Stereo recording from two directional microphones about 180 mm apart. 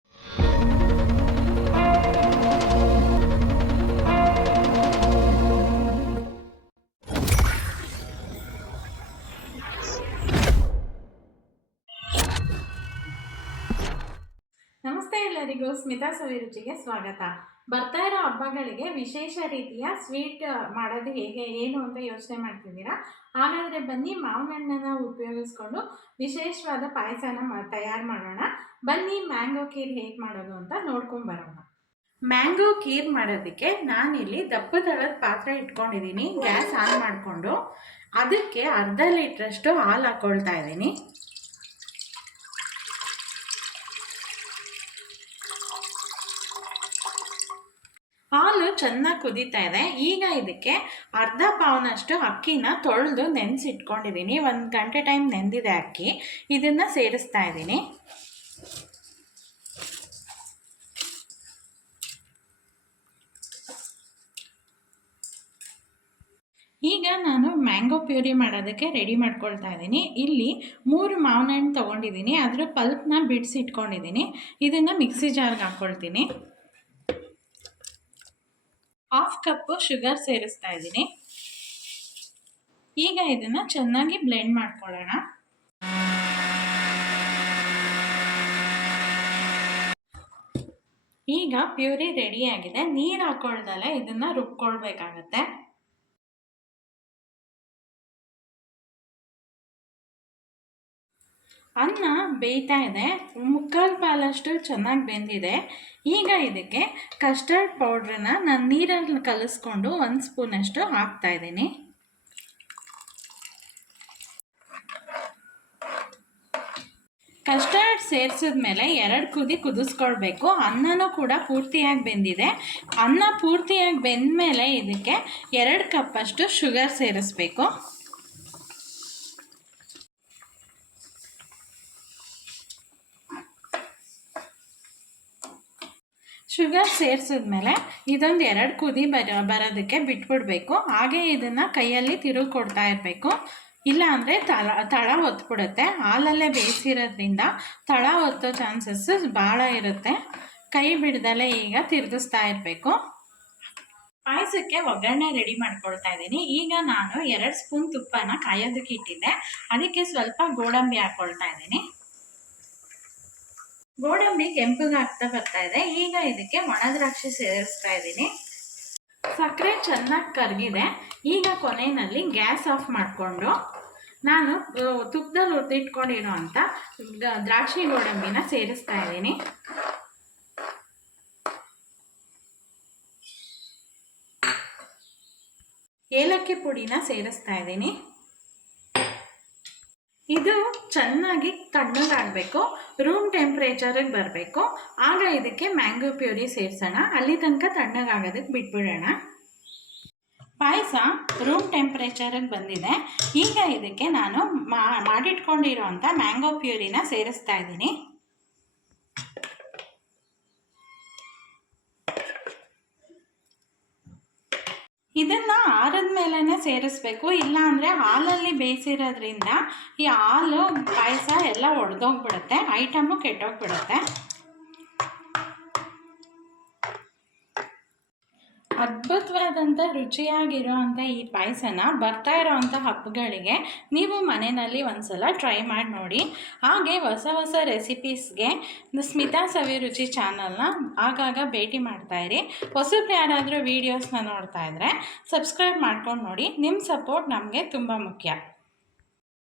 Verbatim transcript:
ನಮಸ್ತೆ ಎಲ್ಲರಿಗೂ, ಸ್ಮಿತಾ ಸವಿರುಚಿಗೆ ಸ್ವಾಗತ. ಬರ್ತಾ ಇರೋ ಹಬ್ಬಗಳಿಗೆ ವಿಶೇಷ ರೀತಿಯ ಸ್ವೀಟ್ ಮಾಡೋದು ಹೇಗೆ ಏನು ಅಂತ ಯೋಚನೆ ಮಾಡ್ತಿದ್ದೀರಾ? ಹಾಗಾದರೆ ಬನ್ನಿ, ಮಾವಿನ ಹಣ್ಣನ್ನು ಉಪಯೋಗಿಸ್ಕೊಂಡು ವಿಶೇಷವಾದ ಪಾಯಸನ ತಯಾರು ಮಾಡೋಣ. ಬನ್ನಿ, ಮ್ಯಾಂಗೋ ಖೀರ್ ಹೇಗೆ ಮಾಡೋದು ಅಂತ ನೋಡ್ಕೊಂಡು ಬರೋಣ. ಮ್ಯಾಂಗೋ ಖೀರ್ ಮಾಡೋದಕ್ಕೆ ನಾನಿಲ್ಲಿ ದಪ್ಪ ತಳದ ಪಾತ್ರೆ ಇಟ್ಕೊಂಡಿದ್ದೀನಿ. ಗ್ಯಾಸ್ ಆನ್ ಮಾಡಿಕೊಂಡು ಅದಕ್ಕೆ ಅರ್ಧ ಲೀಟ್ರಷ್ಟು ಹಾಲು ಹಾಕ್ಕೊಳ್ತಾ ಇದ್ದೀನಿ. ಹಾಲು ಚೆನ್ನಾಗಿ ಕುದೀತಾ ಇದೆ. ಈಗ ಇದಕ್ಕೆ ಅರ್ಧ ಪಾವನಷ್ಟು ಅಕ್ಕಿನ ತೊಳೆದು ನೆನೆಸಿಟ್ಕೊಂಡಿದ್ದೀನಿ. ಒಂದು ಗಂಟೆ ಟೈಮ್ ನೆಂದಿದೆ ಅಕ್ಕಿ. ಇದನ್ನು ಸೇರಿಸ್ತಾ ಇದ್ದೀನಿ. ಈಗ ನಾನು ಮ್ಯಾಂಗೋ ಪ್ಯೂರಿ ಮಾಡೋದಕ್ಕೆ ರೆಡಿ ಮಾಡ್ಕೊಳ್ತಾ ಇದ್ದೀನಿ. ಇಲ್ಲಿ ಮೂರು ಮಾವಿನ ಹಣ್ಣು ತೊಗೊಂಡಿದ್ದೀನಿ. ಅದರ ಪಲ್ಪ್ನ ಬಿಡಿಸಿ ಇಟ್ಕೊಂಡಿದ್ದೀನಿ. ಇದನ್ನು ಮಿಕ್ಸಿ ಜಾರ್ಗೆ ಹಾಕ್ಕೊಳ್ತೀನಿ. ಹಾಫ್ ಕಪ್ಪು ಶುಗರ್ ಸೇರಿಸ್ತಾ ಇದ್ದೀನಿ. ಈಗ ಇದನ್ನು ಚೆನ್ನಾಗಿ ಬ್ಲೆಂಡ್ ಮಾಡ್ಕೊಳ್ಳೋಣ. ಈಗ ಪ್ಯೂರಿ ರೆಡಿಯಾಗಿದೆ. ನೀರು ಹಾಕೊಳ್ದಲ್ಲ ಇದನ್ನು ರುಬ್ಕೊಳ್ಬೇಕಾಗತ್ತೆ. ಅನ್ನ ಬೇಯ್ತಾ ಇದೆ. ಮುಕ್ಕಾಲು ಪಾಲಷ್ಟು ಚೆನ್ನಾಗಿ ಬೆಂದಿದೆ. ಈಗ ಇದಕ್ಕೆ ಕಸ್ಟರ್ಡ್ ಪೌಡ್ರನ್ನ ನಾನು ನೀರಲ್ಲಿ ಕಲಿಸ್ಕೊಂಡು ಒಂದು ಸ್ಪೂನಷ್ಟು ಹಾಕ್ತಾ ಇದ್ದೀನಿ. ಕಸ್ಟರ್ಡ್ ಸೇರಿಸಿದ್ಮೇಲೆ ಎರಡು ಕುದಿ ಕುದಿಸ್ಕೊಳ್ಬೇಕು. ಅನ್ನನೂ ಕೂಡ ಪೂರ್ತಿಯಾಗಿ ಬೆಂದಿದೆ. ಅನ್ನ ಪೂರ್ತಿಯಾಗಿ ಬೆಂದ ಮೇಲೆ ಇದಕ್ಕೆ ಎರಡು ಕಪ್ಪಷ್ಟು ಶುಗರ್ ಸೇರಿಸ್ಬೇಕು. ಶುಗರ್ ಸೇರಿಸಿದ್ಮೇಲೆ ಇದೊಂದು ಎರಡು ಕುದಿ ಬರ ಬರೋದಕ್ಕೆ ಬಿಟ್ಬಿಡ್ಬೇಕು. ಹಾಗೆ ಇದನ್ನು ಕೈಯಲ್ಲಿ ತಿರುಗಿ ಕೊಡ್ತಾ ಇರಬೇಕು. ಇಲ್ಲ ಅಂದರೆ ತಳ ತಳ ಒತ್ಬಿಡುತ್ತೆ. ಹಾಲಲ್ಲೇ ಬೇಯಿಸಿರೋದ್ರಿಂದ ತಳ ಒತ್ತೋ ಚಾನ್ಸಸ್ಸು ಭಾಳ ಇರುತ್ತೆ. ಕೈ ಬಿಡ್ದಲೇ ಈಗ ತಿರುಗಿಸ್ತಾ ಇರಬೇಕು. ಪಾಯಸಕ್ಕೆ ಒಗ್ಗರಣೆ ರೆಡಿ ಮಾಡ್ಕೊಳ್ತಾ ಇದ್ದೀನಿ. ಈಗ ನಾನು ಎರಡು ಸ್ಪೂನ್ ತುಪ್ಪನ ಕಾಯೋದಕ್ಕೆ ಇಟ್ಟಿದ್ದೆ. ಅದಕ್ಕೆ ಸ್ವಲ್ಪ ಗೋಡಂಬಿ ಹಾಕ್ಕೊಳ್ತಾ ಇದ್ದೀನಿ. ಗೋಡಂಬಿ ಕೆಂಪಗಾಗ್ತಾ ಬರ್ತಾ ಇದೆ. ಈಗ ಇದಕ್ಕೆ ಒಣ ದ್ರಾಕ್ಷಿ ಸೇರಿಸ್ತಾ ಇದ್ದೀನಿ. ಸಕ್ಕರೆ ಚೆನ್ನಾಗಿ ಕರಗಿದೆ. ಈಗ ಕೊನೆಯಲ್ಲಿ ಗ್ಯಾಸ್ ಆಫ್ ಮಾಡಿಕೊಂಡು ನಾನು ತುಪ್ಪದಲ್ಲಿ ಹುರಿದಿಟ್ಕೊಂಡಿರೋ ಅಂಥ ದ್ರಾಕ್ಷಿ ಗೋಡಂಬಿನ ಸೇರಿಸ್ತಾ ಇದ್ದೀನಿ. ಏಲಕ್ಕಿ ಪುಡಿನ ಸೇರಿಸ್ತಾ ಇದ್ದೀನಿ. ಇದು ಚೆನ್ನಾಗಿ ತಣ್ಣಗಾಗಬೇಕು. ರೂಮ್ ಟೆಂಪ್ರೇಚರಿಗೆ ಬರಬೇಕು. ಆಗ ಇದಕ್ಕೆ ಮ್ಯಾಂಗೋ ಪ್ಯೂರಿ ಸೇರಿಸೋಣ. ಅಲ್ಲಿ ತನಕ ತಣ್ಣಗಾಗೋದಕ್ಕೆ ಬಿಟ್ಬಿಡೋಣ. ಪಾಯಸ ರೂಮ್ ಟೆಂಪ್ರೇಚರಿಗೆ ಬಂದಿದೆ. ಈಗ ಇದಕ್ಕೆ ನಾನು ಮಾಡಿಟ್ಕೊಂಡಿರೋ ಅಂಥ ಮ್ಯಾಂಗೋ ಪ್ಯೂರಿನ ಸೇರಿಸ್ತಾ ಇದ್ದೀನಿ. ಇದನ್ನು ಆರಿದ ಮೇಲೇ ಸೇರಿಸ್ಬೇಕು. ಇಲ್ಲ ಅಂದರೆ ಹಾಲಲ್ಲಿ ಬೇಯಿಸಿರೋದ್ರಿಂದ ಈ ಹಾಲು ಪಾಯಸ ಎಲ್ಲ ಒಡೆದೋಗ್ಬಿಡುತ್ತೆ. ಐಟಮು ಕೆಟ್ಟೋಗ್ಬಿಡುತ್ತೆ. ಅದ್ಭುತವಾದಂಥ ರುಚಿಯಾಗಿರೋ ಅಂಥ ಈ ಪಾಯಸನ ಬರ್ತಾ ಇರೋ ಅಂಥ ಹಬ್ಬಗಳಿಗೆ ನೀವು ಮನೆಯಲ್ಲಿ ಒಂದು ಸಲ ಟ್ರೈ ಮಾಡಿ ನೋಡಿ. ಹಾಗೆ ಹೊಸ ಹೊಸ ರೆಸಿಪೀಸ್ಗೆ ಸ್ಮಿತಾ ಸವಿರುಚಿ ಚಾನಲ್ನ ಆಗಾಗ ಭೇಟಿ ಮಾಡ್ತಾಯಿರಿ. ಹೊಸಬ್ರು ಯಾರಾದರೂ ವೀಡಿಯೋಸ್ನ ನೋಡ್ತಾ ಇದ್ದರೆ ಸಬ್ಸ್ಕ್ರೈಬ್ ಮಾಡ್ಕೊಂಡು ನೋಡಿ. ನಿಮ್ಮ ಸಪೋರ್ಟ್ ನಮಗೆ ತುಂಬ ಮುಖ್ಯ.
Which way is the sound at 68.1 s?
50° right (ahead or behind).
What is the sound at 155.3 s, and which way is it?
A woman's voice, 65° right (ahead or behind).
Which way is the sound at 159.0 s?
65° right (ahead or behind).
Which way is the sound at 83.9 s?
55° right (ahead or behind).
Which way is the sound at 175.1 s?
60° right (ahead or behind).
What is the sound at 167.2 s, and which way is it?
Speech, 60° right (ahead or behind).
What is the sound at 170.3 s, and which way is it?
Speech, 60° right (ahead or behind).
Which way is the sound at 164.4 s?
60° right (ahead or behind).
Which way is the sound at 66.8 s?
55° right (ahead or behind).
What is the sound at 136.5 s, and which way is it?
A woman's voice, 65° right (ahead or behind).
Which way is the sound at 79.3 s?
50° right (ahead or behind).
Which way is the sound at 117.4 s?
65° right (ahead or behind).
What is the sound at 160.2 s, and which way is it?
A woman's voice, 25° right (ahead or behind).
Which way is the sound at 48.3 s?
60° right (ahead or behind).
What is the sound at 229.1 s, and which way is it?
A woman's voice, 60° right (ahead or behind).